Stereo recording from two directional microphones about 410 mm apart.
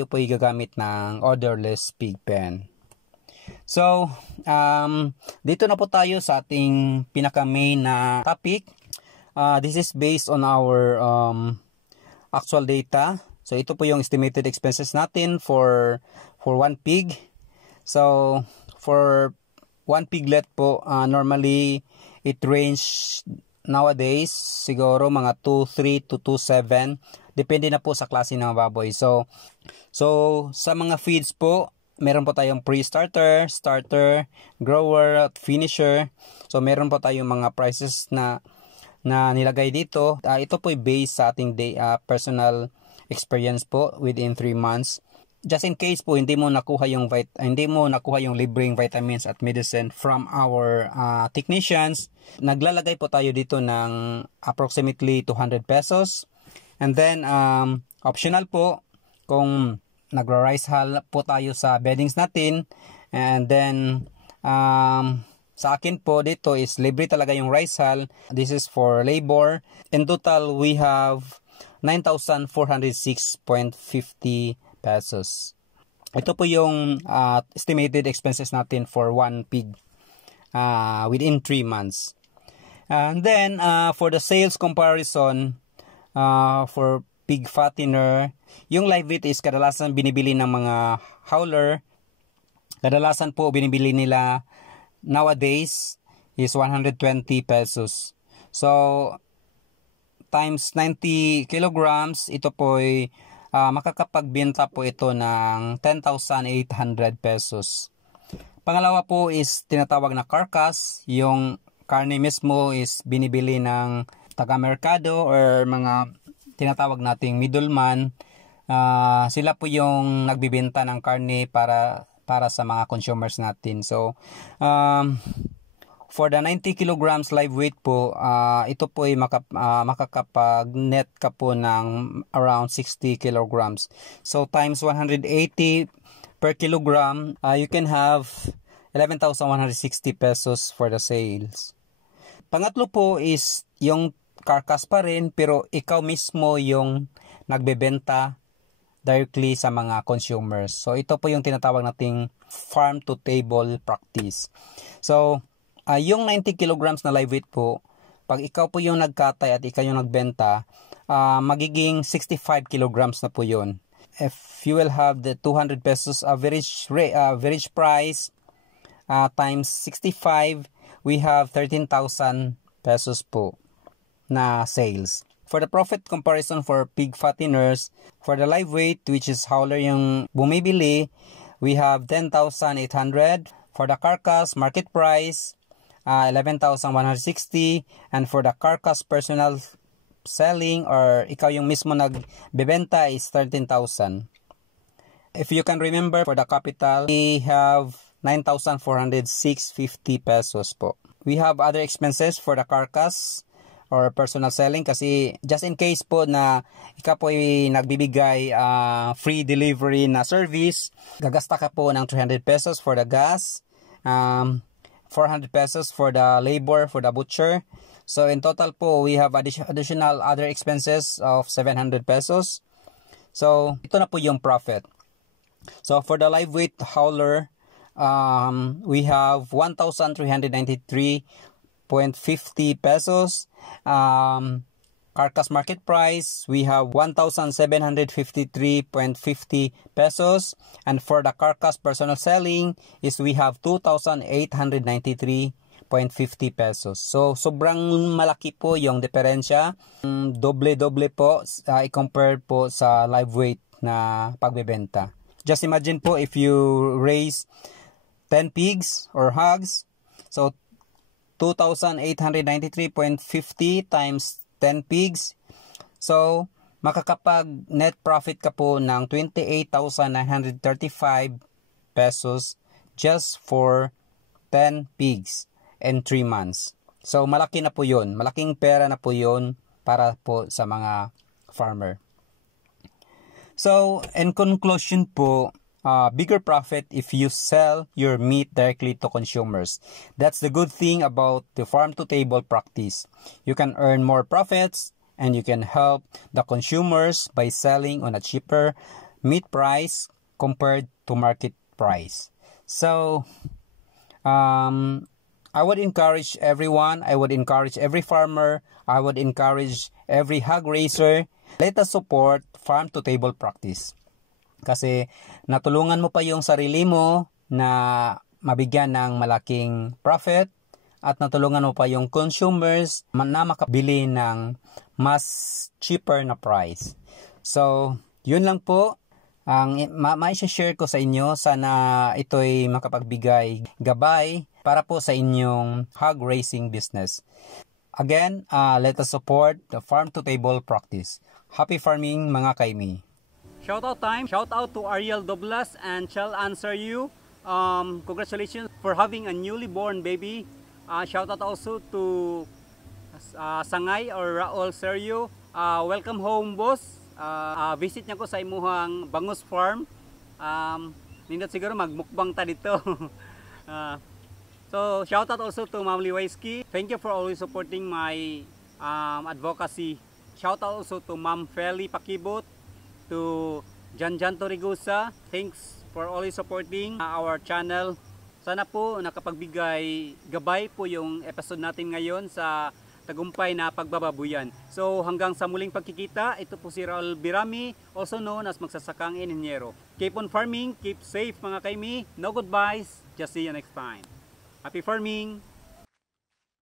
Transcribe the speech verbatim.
ito po ay gagamit ng odorless pig pen. So, um, dito na po tayo sa ating pinaka main na topic. Uh, this is based on our um, actual data. So, ito po yung estimated expenses natin for for one pig. So, for one piglet po, uh, normally it range nowadays siguro mga two three to two seven. Depende na po sa klase ng baboy. So, so sa mga feeds po, meron po tayong pre-starter, starter, grower, at finisher. So, meron po tayong mga prices na na nilagay dito. Uh, ito po ay based sa ating day, uh, personal experience po within three months. Just in case po hindi mo nakuha yung vit hindi mo nakuha yung libreng vitamins at medicine from our uh, technicians, naglalagay po tayo dito ng approximately two hundred pesos. And then um, optional po kung nagra-rice hull po tayo sa beddings natin. And then um, sa akin po dito is libre talaga yung rice hull. This is for labor. In total we have nine thousand four hundred six point five zero pesos. Ito po yung uh, estimated expenses natin for one pig uh, within three months. And then uh, for the sales comparison, uh, for pig fattener, yung live weight is kadalasan binibili ng mga howler. Kadalasan po binibili nila nowadays is one hundred twenty pesos. So times ninety kilograms, ito po ay uh, makakapagbenta po ito ng ten thousand eight hundred pesos. Pangalawa po is tinatawag na carcass. Yung karne mismo is binibili ng taga-merkado or mga tinatawag nating middleman. Uh, sila po yung nagbibenta ng karne para para sa mga consumers natin. So, um, for the ninety kilograms live weight po, uh, ito po ay maka, uh, makakapag net ka po ng around sixty kilograms. So, times one hundred eighty per kilogram, uh, you can have eleven thousand one hundred sixty pesos for the sales. Pangatlo po is yung carcass pa rin, pero ikaw mismo yung nagbebenta directly sa mga consumers. So, ito po yung tinatawag nating farm to table practice. So, uh, yung ninety kilograms na live weight po, pag ikaw po yung nagkatay at ikaw yung nagbenta, uh, magiging sixty-five kilograms na po yun. If you will have the two hundred pesos average, uh, average price uh, times sixty-five, we have thirteen thousand pesos po na sales. For the profit comparison for pig fatteners, for the live weight, which is howler yung bumibili, we have ten thousand eight hundred. For the carcass, market price, uh, eleven thousand one hundred sixty. And for the carcass personal selling, or ikaw yung mismo nagbebenta, is thirteen thousand. If you can remember, for the capital, we have nine thousand four hundred six point five zero pesos po. We have other expenses for the carcass. or personal selling, kasi just in case po na ikaw po ay nagbibigay uh, free delivery na service, gagasta ka po ng three hundred pesos for the gas, um, four hundred pesos for the labor for the butcher. So in total po, we have addition, additional other expenses of seven hundred pesos. So ito na po yung profit. So for the live weight hauler, um, we have one thousand three hundred ninety-three point five zero pesos. Um, carcass market price, we have one thousand seven hundred fifty-three point five zero pesos. And for the carcass personal selling is we have two thousand eight hundred ninety-three point five zero pesos. So sobrang malaki po yung diferensya. Um, doble-doble po uh, i-compare po sa live weight na pagbebenta. Just imagine po if you raise ten pigs or hogs, so two thousand eight hundred ninety-three point five zero times ten pigs, so makakapag net profit ka po ng twenty-eight thousand nine hundred thirty-five pesos just for ten pigs in three months. So malaki na po yun, malaking pera na po yun para po sa mga farmer. So in conclusion po, Uh, bigger profit if you sell your meat directly to consumers. That's the good thing about the farm-to-table practice. You can earn more profits and you can help the consumers by selling on a cheaper meat price compared to market price. So, um, I would encourage everyone, I would encourage every farmer, I would encourage every hog raiser, let us support farm-to-table practice. Kasi natulungan mo pa yung sarili mo na mabigyan ng malaking profit at natulungan mo pa yung consumers na makabili ng mas cheaper na price. So, yun lang po ang ma-share ko sa inyo. Sana ito'y makapagbigay gabay para po sa inyong hog raising business. Again, uh, let us support the farm-to-table practice. Happy farming mga kaimi! Shoutout time. Shout out to Ariel Doblas and shall answer you. Um, congratulations for having a newly born baby. Uh, shout out also to uh, Sangay or Raul Sergio. Uh, welcome home, boss. Uh, uh, visit niya ko sa imuhang Bangus Farm. Um, nindot siguro magmukbang ta dito. uh, so shout out also to Ma'am Liwayski. Thank you for always supporting my um, advocacy. Shout out also to Ma'am Feli Pakibot. To Janjan Torigusa, thanks for always supporting our channel. Sana po nakapagbigay gabay po yung episode natin ngayon sa tagumpay na pagbababuyan. So hanggang sa muling pagkikita, ito po si Raul Birami, also known as Magsasakang Inhinyero. Keep on farming, keep safe mga kaimi, no goodbyes, just see you next time. Happy farming!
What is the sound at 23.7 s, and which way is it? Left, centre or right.
Speech, centre.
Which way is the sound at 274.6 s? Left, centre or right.
Left.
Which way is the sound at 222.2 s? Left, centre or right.
Centre.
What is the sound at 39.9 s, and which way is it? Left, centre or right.
Speech, centre.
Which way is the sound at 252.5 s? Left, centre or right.
Centre.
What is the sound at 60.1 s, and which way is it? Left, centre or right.
Speech, centre.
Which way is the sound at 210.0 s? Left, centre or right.
Centre.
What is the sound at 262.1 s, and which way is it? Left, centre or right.
Speech, centre.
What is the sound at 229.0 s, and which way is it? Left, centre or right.
Speech, centre.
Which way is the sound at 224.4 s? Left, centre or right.
Centre.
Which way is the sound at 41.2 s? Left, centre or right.
Centre.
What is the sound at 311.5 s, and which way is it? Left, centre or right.
Speech, centre.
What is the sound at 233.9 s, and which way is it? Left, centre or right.
Speech, centre.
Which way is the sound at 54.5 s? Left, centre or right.
Centre.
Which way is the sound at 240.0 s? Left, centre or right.
Centre.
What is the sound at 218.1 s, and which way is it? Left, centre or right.
Speech, centre.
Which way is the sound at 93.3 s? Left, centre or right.
Centre.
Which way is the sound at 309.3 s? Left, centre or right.
Centre.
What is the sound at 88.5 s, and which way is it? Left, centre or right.
Speech, centre.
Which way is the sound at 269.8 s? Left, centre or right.
Centre.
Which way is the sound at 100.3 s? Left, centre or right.
Centre.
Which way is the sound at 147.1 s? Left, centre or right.
Centre.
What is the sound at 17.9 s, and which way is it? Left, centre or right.
Speech, centre.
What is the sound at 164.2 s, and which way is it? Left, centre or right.
Speech, centre.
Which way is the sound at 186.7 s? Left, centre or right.
Centre.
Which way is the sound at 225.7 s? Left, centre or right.
Centre.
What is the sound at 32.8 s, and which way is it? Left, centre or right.
Speech, centre.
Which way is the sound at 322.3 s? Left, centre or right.
Centre.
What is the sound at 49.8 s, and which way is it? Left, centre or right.
Speech, left.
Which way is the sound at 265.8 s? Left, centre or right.
Centre.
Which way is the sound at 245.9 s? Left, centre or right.
Centre.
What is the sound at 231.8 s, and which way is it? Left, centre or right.
Speech, centre.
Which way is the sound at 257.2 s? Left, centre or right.
Centre.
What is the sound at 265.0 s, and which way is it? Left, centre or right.
Speech, centre.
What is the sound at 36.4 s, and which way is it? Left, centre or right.
Speech, centre.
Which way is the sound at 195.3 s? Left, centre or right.
Centre.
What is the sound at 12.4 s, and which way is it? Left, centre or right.
Speech, centre.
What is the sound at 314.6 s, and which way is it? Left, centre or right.
Speech, centre.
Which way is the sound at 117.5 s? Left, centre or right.
Centre.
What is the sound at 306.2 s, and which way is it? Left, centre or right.
Speech, centre.